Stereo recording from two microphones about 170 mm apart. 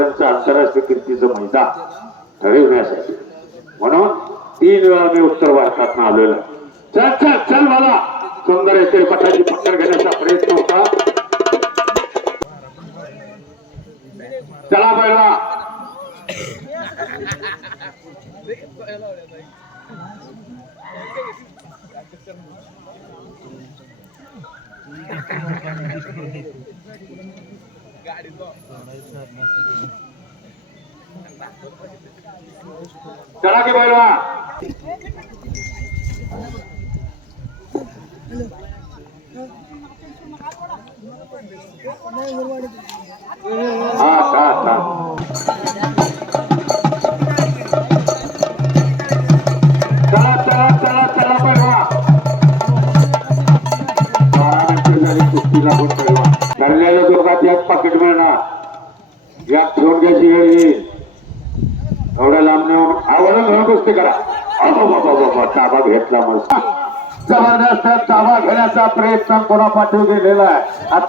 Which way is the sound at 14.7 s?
65° right (ahead or behind).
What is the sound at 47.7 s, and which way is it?
Music, centre (ahead or behind).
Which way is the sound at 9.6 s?
70° right (ahead or behind).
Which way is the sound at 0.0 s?
50° right (ahead or behind).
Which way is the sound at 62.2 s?
60° right (ahead or behind).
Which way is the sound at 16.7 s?
65° left (ahead or behind).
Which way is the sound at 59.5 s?
60° right (ahead or behind).